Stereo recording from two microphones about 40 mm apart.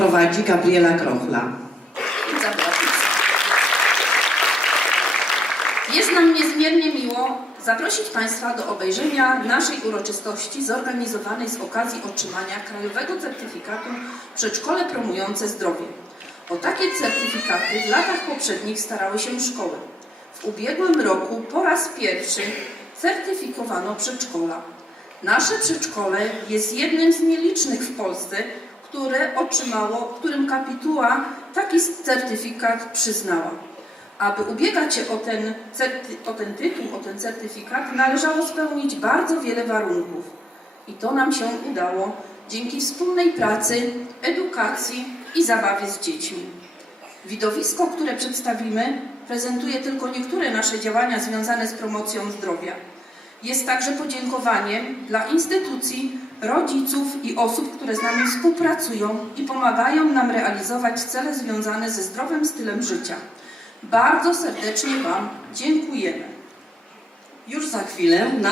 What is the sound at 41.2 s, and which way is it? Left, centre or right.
A woman's voice, centre.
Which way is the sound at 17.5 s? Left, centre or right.
Left.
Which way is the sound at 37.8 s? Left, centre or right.
Centre.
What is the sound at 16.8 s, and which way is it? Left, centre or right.
Speech, centre.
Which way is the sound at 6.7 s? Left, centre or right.
Centre.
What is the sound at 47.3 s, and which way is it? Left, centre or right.
A woman's voice, centre.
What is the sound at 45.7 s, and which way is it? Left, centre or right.
A woman's voice, centre.